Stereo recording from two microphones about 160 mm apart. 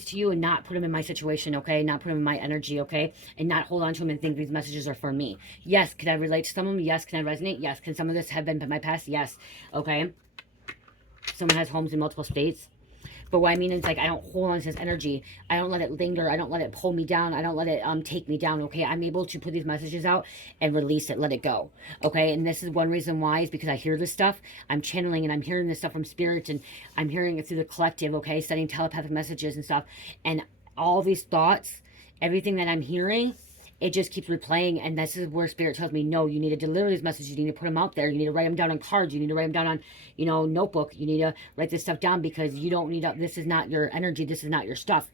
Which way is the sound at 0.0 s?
45° right (ahead or behind).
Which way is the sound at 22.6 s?
55° right (ahead or behind).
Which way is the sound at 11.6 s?
50° right (ahead or behind).